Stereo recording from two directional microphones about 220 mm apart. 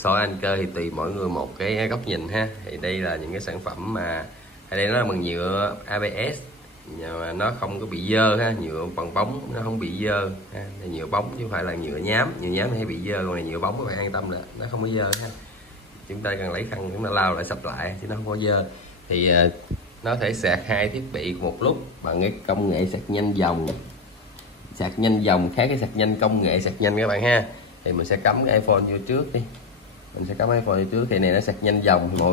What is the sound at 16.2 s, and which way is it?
A man's voice, 5° left (ahead or behind).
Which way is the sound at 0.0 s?
10° left (ahead or behind).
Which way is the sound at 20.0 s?
Centre (ahead or behind).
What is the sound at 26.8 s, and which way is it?
A man's voice, 5° left (ahead or behind).